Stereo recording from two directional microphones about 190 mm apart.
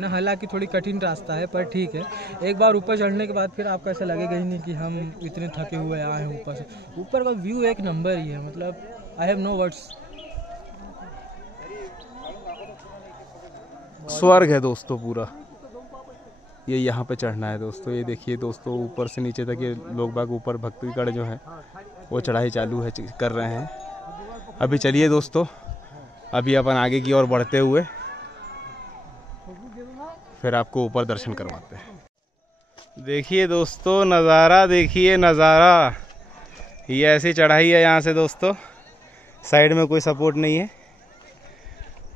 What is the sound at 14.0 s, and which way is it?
Speech, 10° left (ahead or behind).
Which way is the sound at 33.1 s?
5° left (ahead or behind).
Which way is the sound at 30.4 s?
10° left (ahead or behind).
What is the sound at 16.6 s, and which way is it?
Speech, 5° left (ahead or behind).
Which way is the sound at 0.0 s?
60° right (ahead or behind).